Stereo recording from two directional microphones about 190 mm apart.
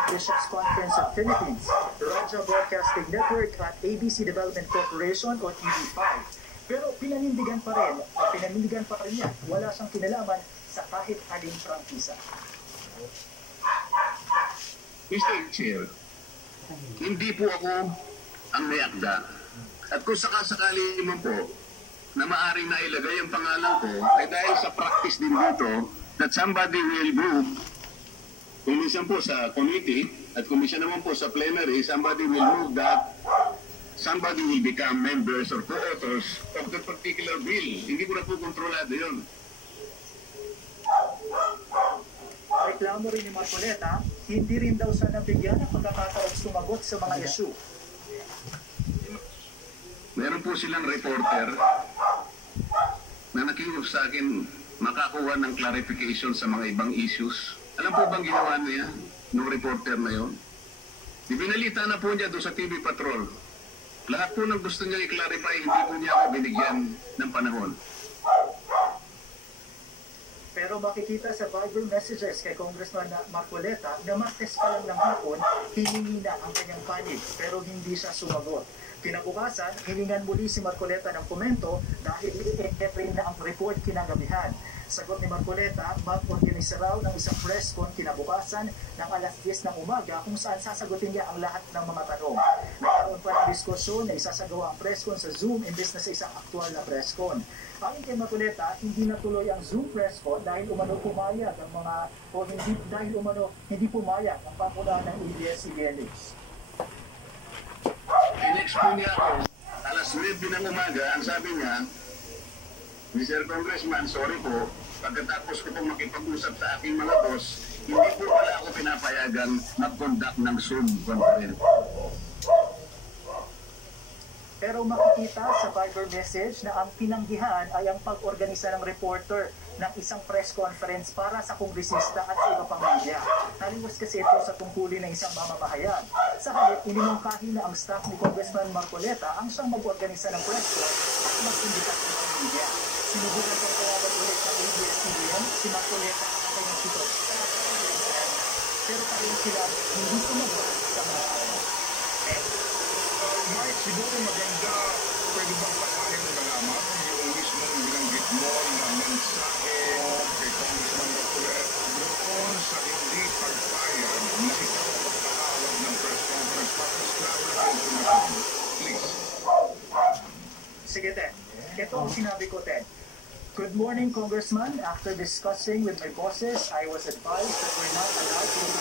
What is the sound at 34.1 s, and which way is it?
A man's voice, 15° left (ahead or behind).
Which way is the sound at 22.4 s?
5° right (ahead or behind).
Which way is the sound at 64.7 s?
5° right (ahead or behind).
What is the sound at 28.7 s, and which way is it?
A man's voice, 10° left (ahead or behind).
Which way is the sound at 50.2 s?
5° right (ahead or behind).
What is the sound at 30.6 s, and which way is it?
A man's voice, 35° left (ahead or behind).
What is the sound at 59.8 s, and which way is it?
Speech, 5° right (ahead or behind).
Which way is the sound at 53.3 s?
5° right (ahead or behind).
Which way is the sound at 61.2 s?
5° right (ahead or behind).